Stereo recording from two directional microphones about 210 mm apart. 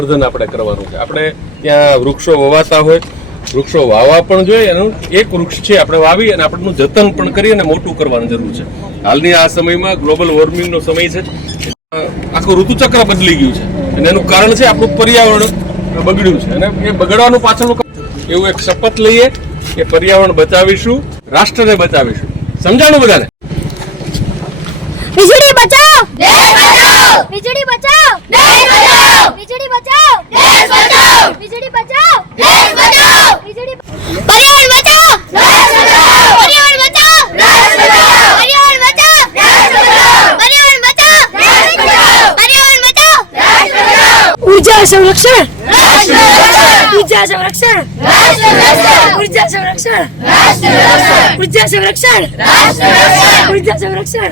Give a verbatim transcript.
આપણે કરવાનું છે. આપણે ત્યાં વૃક્ષો વવાતા હોય, વૃક્ષો વાવવા પણ જોઈએ. એનું એક વૃક્ષ છે આપણે વાવી અને આપણું જતન પણ કરી અને મોટું કરવાની જરૂર છે. હાલની આ સમયમાં ગ્લોબલ વોર્મિંગનો સમય છે, આખું ઋતુચક્ર બદલી ગયું છે અને એનું કારણ છે આપણું પર્યાવરણ બગડ્યું છે. અને એ બગડવાનું પાછળનું એવું એક શપથ લઈએ કે પર્યાવરણ બચાવીશું, રાષ્ટ્રને બચાવીશું. સમજાણું બધાને? વીજળી બચાવો, દેશ બચાવો. વીજળી બચાવો, દેશ બચાવો. વીજળી બચાવો, દેશ બચાવો. વીજળી બચાવો, દેશ બચાવો. વીજળી પર્યાવરણ બચાવો, દેશ બચાવો. પર્યાવરણ બચાવો, દેશ બચાવો. પર્યાવરણ બચાવો, દેશ બચાવો. પર્યાવરણ બચાવો, દેશ બચાવો. પર્યાવરણ બચાવો, દેશ બચાવો. ઊર્જા સંરક્ષણ, રાષ્ટ્ર રક્ષણ. ઊર્જા સંરક્ષણ, રાષ્ટ્ર રક્ષણ. ઊર્જા સંરક્ષણ, રાષ્ટ્ર રક્ષણ. ઊર્જા સંરક્ષણ, રાષ્ટ્ર રક્ષણ. ઊર્જા સંરક્ષણ.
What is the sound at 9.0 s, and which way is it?
Speech, 50° left (ahead or behind).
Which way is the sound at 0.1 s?
20° left (ahead or behind).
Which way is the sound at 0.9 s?
35° left (ahead or behind).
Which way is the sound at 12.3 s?
45° left (ahead or behind).